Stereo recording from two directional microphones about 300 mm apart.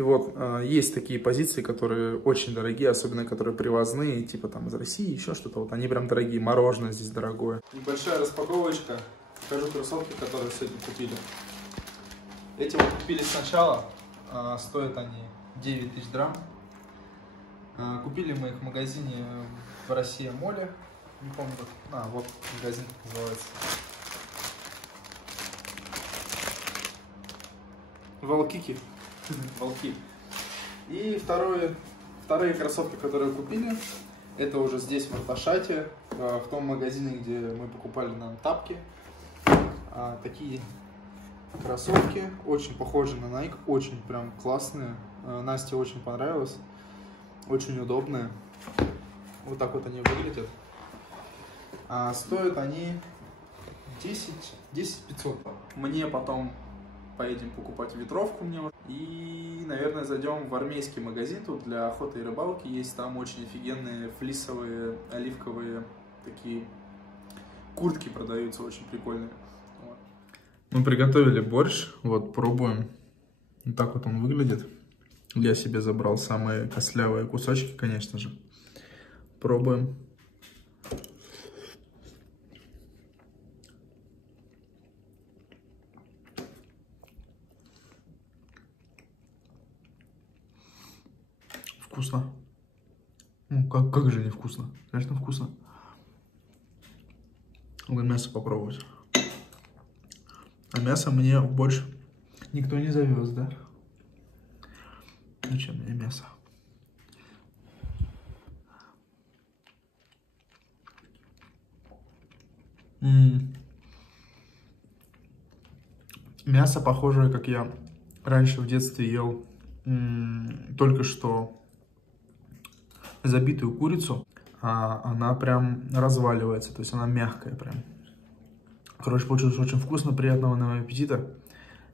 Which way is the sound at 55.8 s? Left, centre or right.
Centre.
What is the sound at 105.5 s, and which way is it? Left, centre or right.
Speech, centre.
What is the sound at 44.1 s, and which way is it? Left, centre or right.
Speech, right.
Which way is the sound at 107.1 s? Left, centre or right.
Centre.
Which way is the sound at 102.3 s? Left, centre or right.
Centre.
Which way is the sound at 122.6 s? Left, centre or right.
Centre.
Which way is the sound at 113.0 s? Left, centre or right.
Centre.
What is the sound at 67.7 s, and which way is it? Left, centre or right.
Speech, centre.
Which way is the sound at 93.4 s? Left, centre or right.
Centre.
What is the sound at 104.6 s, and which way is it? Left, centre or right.
Whispering, centre.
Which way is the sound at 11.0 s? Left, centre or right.
Centre.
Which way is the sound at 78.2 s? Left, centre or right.
Centre.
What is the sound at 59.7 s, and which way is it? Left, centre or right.
Speech, centre.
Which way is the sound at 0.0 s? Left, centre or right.
Centre.